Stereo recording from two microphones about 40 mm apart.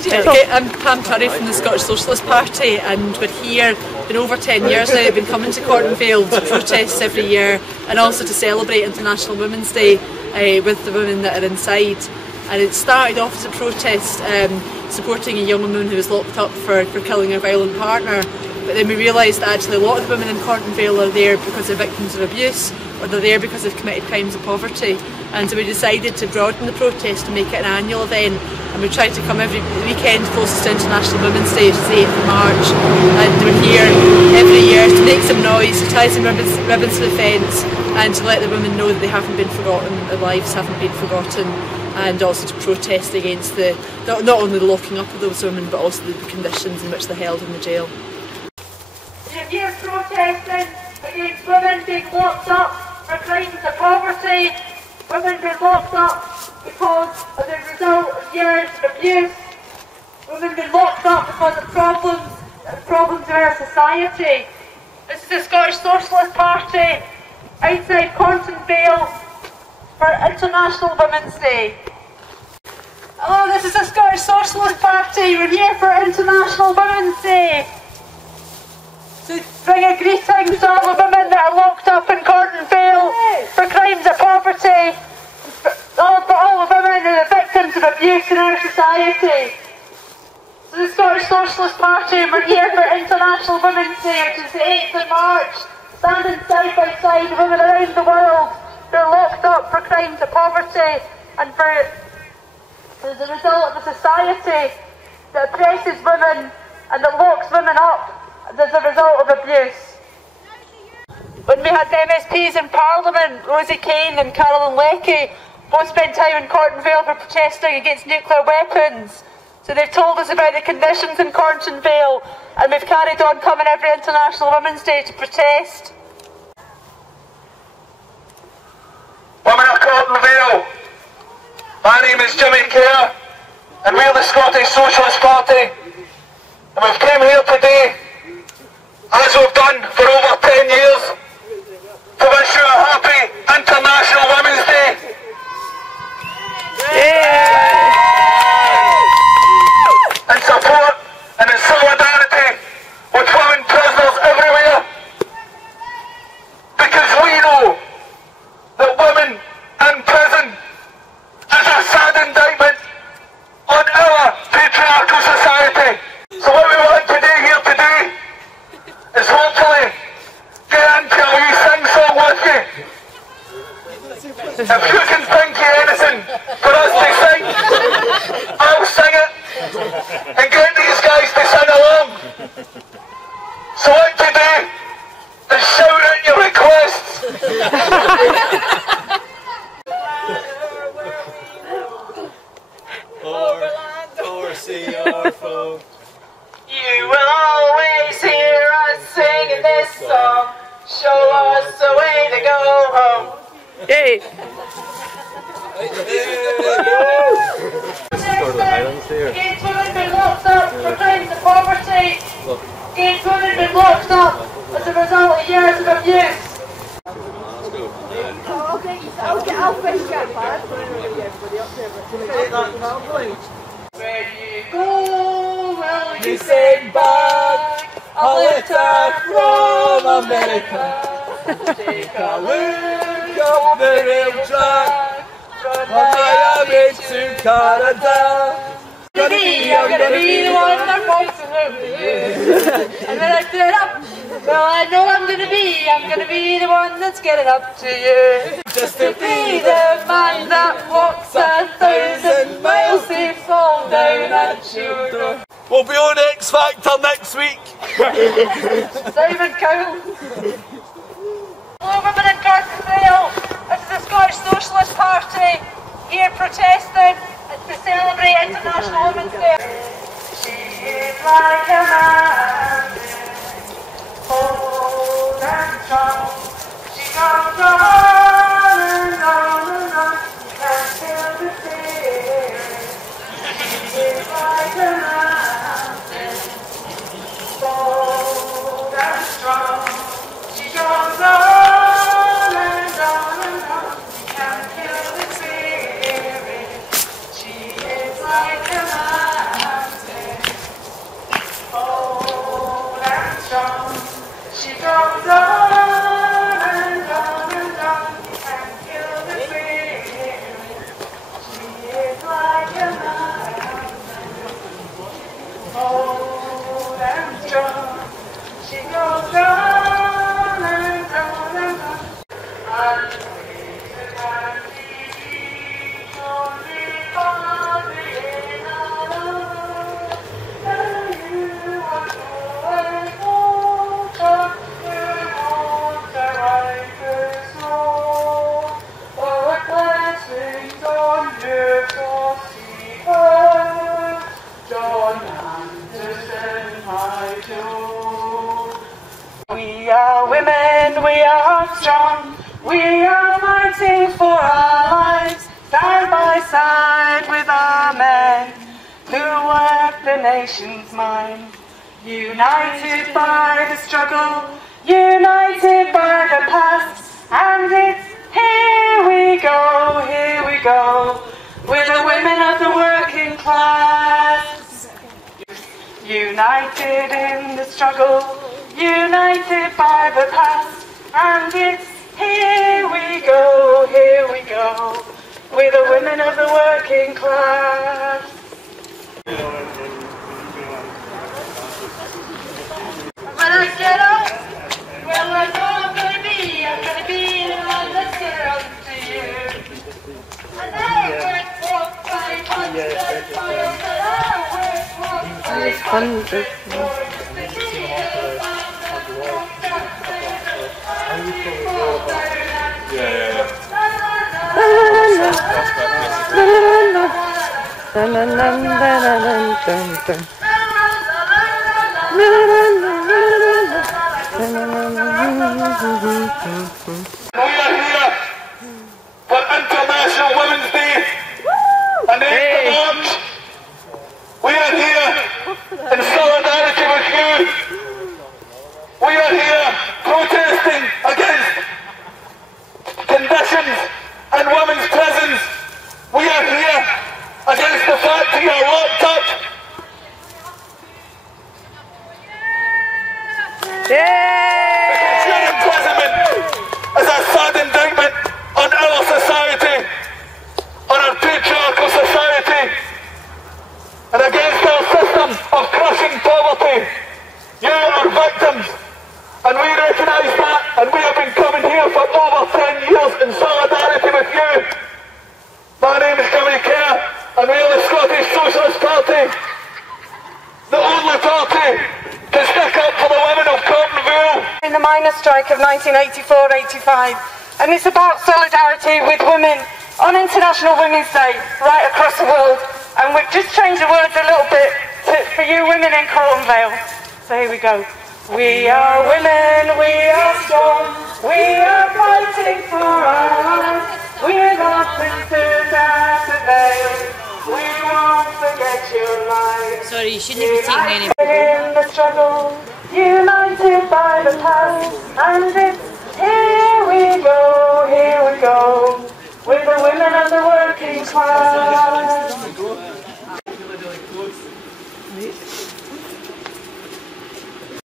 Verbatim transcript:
Okay, I'm Pam Turry from the Scottish Socialist Party, and we're here, been over ten years now, we've been coming to Cordenvale to protest every year and also to celebrate International Women's Day uh, with the women that are inside. And it started off as a protest um, supporting a young woman who was locked up for, for killing her violent partner, but then we realised that actually a lot of the women in Cordenvale are there because they're victims of abuse, or they're there because they've committed crimes of poverty. And so we decided to broaden the protest and make it an annual event, and we try to come every weekend closest to International Women's Day, which is the eighth of March, and we're here every year to make some noise, to tie some ribbons, ribbons to the fence, and to let the women know that they haven't been forgotten, their lives haven't been forgotten, and also to protest against the not, not only the locking up of those women but also the conditions in which they're held in the jail. We're here protesting against women being locked up for crimes of poverty, women being locked up because of the result of years of abuse, women being locked up because of problems, problems in our society. This is the Scottish Socialist Party outside Cordenvale for International Women's Day. Hello, this is the Scottish Socialist Party. We're here for International Women's Day to bring a greeting to all the women that are locked up in Cordenvale for crimes of poverty, all, for all the women who are victims of abuse in our society. So the Scottish Socialist Party, we're here for International Women's Day, which is the eighth of March, standing side by side with women around the world who are locked up for crimes of poverty and for as a result of a society that oppresses women and that locks women up as a result of abuse. When we had the M S Ps in Parliament, Rosie Kane and Caroline Leckie, both spent time in Cordenvale for protesting against nuclear weapons. So they've told us about the conditions in Cordenvale, and we've carried on coming every International Women's Day to protest. Women of Cordenvale, my name is Jimmy Kerr, and we're the Scottish Socialist Party, and we've come here today, as we've done for over ten years, to wish you a happy International Women's Day. Yeah. In support and in solidarity with women prisoners everywhere, because we know that women in prison is a sad indictment on our patriarchal society. So what we want to do here today is hopefully get into a wee sing-song with you. If you can think of anything for us to sing, I'll sing it and get these guys to sing along. So what to do is shout out your requests. Or, or see our folk. You will always hear us singing this song. Show us the way to go home. Yay! Against women being locked up for crimes of poverty. Against women being locked up as a result of years of abuse. I'll get Alfred Scarpard. When you go, will you send back a letter from America? Take a look at the rail track from Miami to Canada. I'm gonna be, I'm gonna be the one that walks around you. And when I get up, well, I know I'm gonna be, I'm gonna be the one that's getting up to you. Just to be the man that walks a thousand miles to fall down at your door. We'll be on X Factor next week. Simon Cowell. Hello women in Cordenvale, this is the Scottish Socialist Party, here protesting to celebrate International Women's Day. She is like a man, old and strong. 시간 가는 나오는 난 can't feel the fear. It's like a mountain, bold and strong. She goes on and on and on, can't feel the spirit. She is like a mountain, bold and strong. She goes on and on and on, can't feel the spirit. She is like a mountain, bold and strong. She goes on and on and on. I praise the candy, only for the love. And you are going to touch the water like a soul. Oh, a blessing on your saucy heart. Don't understand my joy. We are women, we are strong, we are fighting for our lives, side by side with our men, who work the nation's mind. United by the struggle, united by the past, and it's here we go, here we go, we're the women of the working class. United in the struggle, united by the past, and it's here we go, here we go, we're the women of the working class. When I get up, well I know I'm gonna be, I'm gonna be the one that's girl to you. And I work for five hundred miles, and I work for five hundred miles. Yeah, yeah, yeah. We are here for International Women's Day and the March. We are here in solidarity with you. We are here protesting against conditions in women's prisons. We are here against the fact we are locked up. Because your imprisonment is a sad indictment on our society, on our patriarchal society, and against our system of crushing poverty. You are victims, and we recognise that, and we have been coming here for over ten years in solidarity with you. My name is Jimmy Kerr, and we are the Scottish Socialist Party, the only party to stick up for the women of Carnarvon. In the miners' strike of nineteen eighty-four eighty-five, and it's about solidarity with women on International Women's Day right across the world, and we've just changed the words a little bit to, for you women in Colton Vale. So here we go. We are women, we are strong, we are fighting for our lives, we're not sisters at the veil, we won't forget your lives. Sorry, you shouldn't be taking any. In the struggle, united by the past, and it's here we go, here we go, with the women of the working class.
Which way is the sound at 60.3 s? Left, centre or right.
Centre.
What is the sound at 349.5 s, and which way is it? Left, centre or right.
Music, centre.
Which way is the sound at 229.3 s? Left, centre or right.
Centre.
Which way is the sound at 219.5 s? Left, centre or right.
Right.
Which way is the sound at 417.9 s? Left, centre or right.
Centre.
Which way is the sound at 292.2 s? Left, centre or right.
Centre.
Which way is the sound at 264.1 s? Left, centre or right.
Centre.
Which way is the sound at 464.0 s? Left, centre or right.
Right.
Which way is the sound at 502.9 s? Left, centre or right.
Centre.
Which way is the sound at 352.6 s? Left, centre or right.
Centre.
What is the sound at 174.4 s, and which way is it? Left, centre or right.
Chatter, centre.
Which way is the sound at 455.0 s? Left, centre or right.
Centre.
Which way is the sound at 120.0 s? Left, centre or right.
Centre.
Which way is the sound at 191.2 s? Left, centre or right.
Right.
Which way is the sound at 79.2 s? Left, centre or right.
Centre.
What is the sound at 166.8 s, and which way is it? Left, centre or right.
Music, left.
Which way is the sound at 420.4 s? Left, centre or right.
Centre.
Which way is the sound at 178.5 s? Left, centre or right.
Left.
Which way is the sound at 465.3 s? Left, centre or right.
Centre.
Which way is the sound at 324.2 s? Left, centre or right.
Centre.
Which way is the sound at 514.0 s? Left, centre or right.
Centre.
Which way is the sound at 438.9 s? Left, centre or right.
Centre.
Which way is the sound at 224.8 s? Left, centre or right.
Centre.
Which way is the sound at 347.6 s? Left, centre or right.
Centre.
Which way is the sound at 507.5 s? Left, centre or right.
Centre.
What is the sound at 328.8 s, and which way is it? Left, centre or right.
Music, centre.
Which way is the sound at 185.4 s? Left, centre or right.
Centre.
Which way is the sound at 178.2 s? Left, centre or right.
Centre.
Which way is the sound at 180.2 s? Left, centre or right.
Left.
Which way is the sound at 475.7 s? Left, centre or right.
Right.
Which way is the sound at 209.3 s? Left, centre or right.
Centre.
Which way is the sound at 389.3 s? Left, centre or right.
Centre.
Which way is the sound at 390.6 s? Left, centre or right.
Centre.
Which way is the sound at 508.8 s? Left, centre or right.
Left.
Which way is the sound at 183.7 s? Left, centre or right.
Centre.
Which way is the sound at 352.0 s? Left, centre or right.
Centre.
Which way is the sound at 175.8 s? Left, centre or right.
Centre.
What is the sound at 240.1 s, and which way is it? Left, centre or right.
Speech, centre.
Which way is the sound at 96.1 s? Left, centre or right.
Centre.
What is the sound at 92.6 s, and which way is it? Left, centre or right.
A woman's voice, left.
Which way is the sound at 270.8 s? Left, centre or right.
Centre.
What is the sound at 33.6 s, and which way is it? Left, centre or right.
Speech, centre.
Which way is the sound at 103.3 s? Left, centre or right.
Centre.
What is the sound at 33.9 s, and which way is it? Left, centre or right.
Speech, right.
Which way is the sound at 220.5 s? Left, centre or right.
Centre.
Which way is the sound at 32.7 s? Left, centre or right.
Right.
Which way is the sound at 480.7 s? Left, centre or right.
Right.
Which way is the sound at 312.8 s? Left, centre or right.
Centre.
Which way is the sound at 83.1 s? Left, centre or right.
Centre.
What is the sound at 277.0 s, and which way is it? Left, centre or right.
Music, centre.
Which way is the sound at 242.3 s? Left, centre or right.
Centre.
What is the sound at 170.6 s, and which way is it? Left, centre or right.
Synthetic singing, left.